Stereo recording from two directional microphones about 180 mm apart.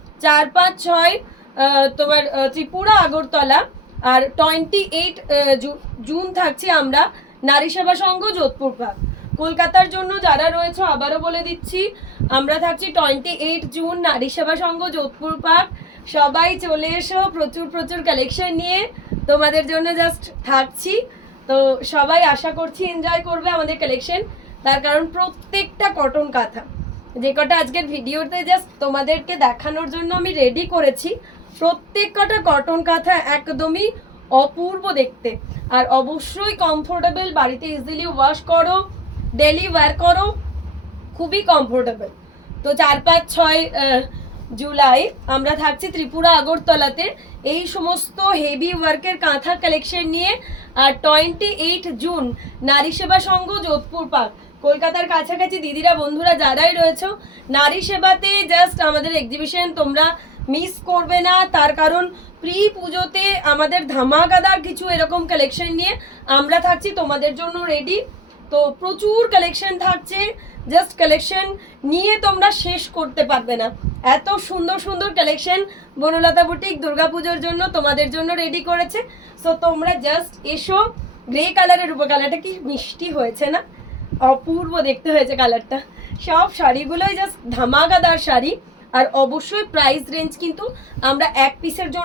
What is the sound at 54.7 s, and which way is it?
A woman's voice, 20° right (ahead or behind).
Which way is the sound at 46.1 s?
20° right (ahead or behind).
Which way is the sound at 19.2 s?
15° right (ahead or behind).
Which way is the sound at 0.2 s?
20° right (ahead or behind).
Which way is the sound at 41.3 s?
20° right (ahead or behind).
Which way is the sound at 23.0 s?
20° right (ahead or behind).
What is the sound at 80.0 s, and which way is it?
A woman's voice, 20° right (ahead or behind).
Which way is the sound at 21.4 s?
20° right (ahead or behind).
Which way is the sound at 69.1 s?
20° right (ahead or behind).